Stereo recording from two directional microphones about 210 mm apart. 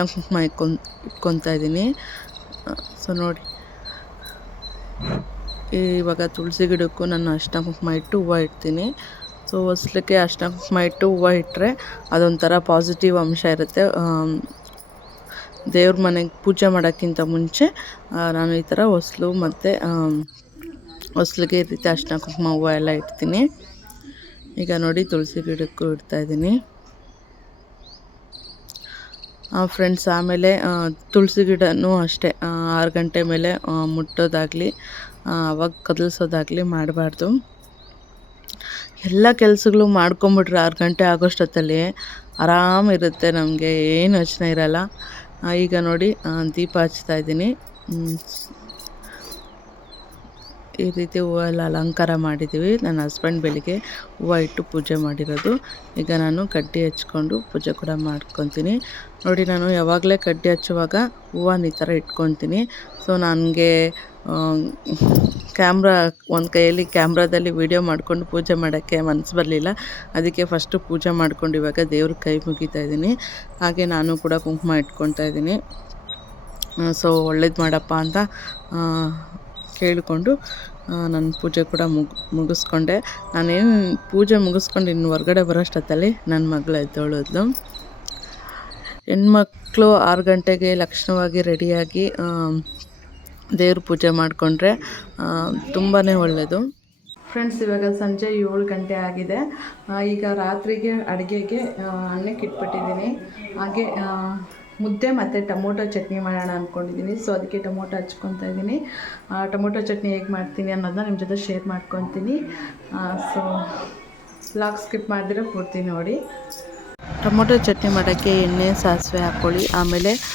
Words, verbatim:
ಕುಂಕುಮ ಇಟ್ಕೊಂಡು ಇಟ್ಕೊತಾ ಇದ್ದೀನಿ. ಸೊ ನೋಡಿ, ಇವಾಗ ತುಳಸಿ ಗಿಡಕ್ಕೂ ನಾನು ಅರಿಶಿನ ಕುಂಕುಮ ಇಟ್ಟು ಹೂವು ಇಡ್ತೀನಿ. ಸೊ ಹೊಸ್ಲಿಕ್ಕೆ ಅರಿಶಿನ ಕುಂಕುಮ ಇಟ್ಟು ಹೂವು ಇಟ್ಟರೆ ಅದೊಂಥರ ಪಾಸಿಟಿವ್ ಅಂಶ ಇರುತ್ತೆ. ದೇವ್ರ ಮನೆಗೆ ಪೂಜೆ ಮಾಡೋಕ್ಕಿಂತ ಮುಂಚೆ ನಾನು ಈ ಥರ ಹೊಸ್ಲು ಮತ್ತು ಹೊಸ್ಲಿಗೆ ಈ ರೀತಿ ಅರಿಶಿನ ಕುಂಕುಮ ಹೂವು ಎಲ್ಲ ಇಡ್ತೀನಿ. ಈಗ ನೋಡಿ ತುಳಸಿ ಗಿಡಕ್ಕೂ ಇಡ್ತಾಯಿದ್ದೀನಿ ಫ್ರೆಂಡ್ಸ್. ಆಮೇಲೆ ತುಳಸಿ ಗಿಡನೂ ಅಷ್ಟೇ ಆರು ಗಂಟೆ ಮೇಲೆ ಮುಟ್ಟೋದಾಗಲಿ ಅವಾಗ ಕದಲಿಸೋದಾಗಲಿ ಮಾಡಬಾರ್ದು. ಎಲ್ಲ ಕೆಲಸಗಳು ಮಾಡ್ಕೊಂಬಿಟ್ರೆ ಆರು ಗಂಟೆ ಆಗೋಷ್ಟೊತ್ತಲ್ಲಿ ಆರಾಮಿರುತ್ತೆ, ನಮಗೆ ಏನು ಯೋಚನೆ ಇರಲ್ಲ. ಈಗ ನೋಡಿ ದೀಪ ಹಚ್ತಾ ಇದ್ದೀನಿ. ಈ ರೀತಿ ಹೂವೆಲ್ಲ ಅಲಂಕಾರ ಮಾಡಿದ್ದೀವಿ. ನನ್ನ ಹಸ್ಬೆಂಡ್ ಬೆಳಿಗ್ಗೆ ಹೂವು ಇಟ್ಟು ಪೂಜೆ ಮಾಡಿರೋದು. ಈಗ ನಾನು ಕಡ್ಡಿ ಹಚ್ಕೊಂಡು ಪೂಜೆ ಕೂಡ ಮಾಡ್ಕೊತೀನಿ. ನೋಡಿ, ನಾನು ಯಾವಾಗಲೇ ಕಡ್ಡಿ ಹಚ್ಚುವಾಗ ಹೂವನ್ನ ಈ ಥರ ಇಟ್ಕೊತೀನಿ. ಸೊ ನನಗೆ ಕ್ಯಾಮ್ರಾ ಒಂದು ಕೈಯಲ್ಲಿ ಕ್ಯಾಮ್ರಾದಲ್ಲಿ ವೀಡಿಯೋ ಮಾಡ್ಕೊಂಡು ಪೂಜೆ ಮಾಡೋಕ್ಕೆ ಮನಸ್ಸು ಬರಲಿಲ್ಲ. ಅದಕ್ಕೆ ಫಸ್ಟು ಪೂಜೆ ಮಾಡ್ಕೊಂಡು ಇವಾಗ ದೇವ್ರ ಕೈ ಮುಗಿತಾ ಇದ್ದೀನಿ. ಹಾಗೆ ನಾನು ಕೂಡ ಕುಂಕುಮ ಇಟ್ಕೊತಾ ಇದ್ದೀನಿ. ಸೊ ಒಳ್ಳೇದು ಮಾಡಪ್ಪ ಅಂತ ಕೇಳಿಕೊಂಡು ನನ್ನ ಪೂಜೆ ಕೂಡ ಮುಗ್ ಮುಗಿಸ್ಕೊಂಡೆ. ನಾನೇನು ಪೂಜೆ ಮುಗಿಸ್ಕೊಂಡು ಇನ್ನು ಹೊರಗಡೆ ಬರೋಷ್ಟೊತ್ತಲ್ಲಿ ನನ್ನ ಮಗಳು ಎದ್ದೊಳೋದ್ಲು. ಹೆಣ್ಮಕ್ಳು ಆರು ಗಂಟೆಗೆ ಲಕ್ಷಣವಾಗಿ ರೆಡಿಯಾಗಿ ದೇವ್ರ ಪೂಜೆ ಮಾಡಿಕೊಂಡ್ರೆ ತುಂಬಾ ಒಳ್ಳೆಯದು ಫ್ರೆಂಡ್ಸ್. ಇವಾಗ ಸಂಜೆ ಏಳು ಗಂಟೆ ಆಗಿದೆ. ಈಗ ರಾತ್ರಿಗೆ ಅಡುಗೆಗೆ ಅನ್ನಕ್ಕೆ ಇಟ್ಬಿಟ್ಟಿದ್ದೀನಿ. ಹಾಗೆ ಮುದ್ದೆ ಮತ್ತು ಟೊಮೊಟೊ ಚಟ್ನಿ ಮಾಡೋಣ ಅಂದ್ಕೊಂಡಿದ್ದೀನಿ. ಸೊ ಅದಕ್ಕೆ ಟೊಮೊಟೊ ಹಚ್ಕೊತಾ ಇದ್ದೀನಿ. ಟೊಮೊಟೊ ಚಟ್ನಿ ಹೇಗೆ ಮಾಡ್ತೀನಿ ಅನ್ನೋದನ್ನ ನಿಮ್ಮ ಜೊತೆ ಶೇರ್ ಮಾಡ್ಕೊತೀನಿ. ಸೊ ವ್ಲಾಗ್ ಸ್ಕಿಪ್ ಮಾಡಿದ್ರೆ ಪೂರ್ತಿ ನೋಡಿ. ಟೊಮೊಟೊ ಚಟ್ನಿ ಮಾಡೋಕ್ಕೆ ಎಣ್ಣೆ ಸಾಸಿವೆ ಹಾಕ್ಕೊಳ್ಳಿ. ಆಮೇಲೆ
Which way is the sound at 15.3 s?
10° left (ahead or behind).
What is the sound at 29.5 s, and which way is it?
Speech, 10° left (ahead or behind).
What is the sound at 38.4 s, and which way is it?
Speech, 20° left (ahead or behind).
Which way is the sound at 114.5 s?
15° left (ahead or behind).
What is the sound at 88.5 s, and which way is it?
Speech, 20° left (ahead or behind).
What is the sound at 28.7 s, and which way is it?
Cricket, 15° left (ahead or behind).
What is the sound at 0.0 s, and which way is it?
Speech, centre (ahead or behind).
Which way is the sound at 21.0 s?
15° left (ahead or behind).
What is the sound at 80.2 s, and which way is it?
Speech, 15° left (ahead or behind).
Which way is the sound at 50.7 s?
10° left (ahead or behind).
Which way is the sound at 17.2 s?
Centre (ahead or behind).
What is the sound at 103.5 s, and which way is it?
Speech, 15° left (ahead or behind).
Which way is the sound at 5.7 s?
10° left (ahead or behind).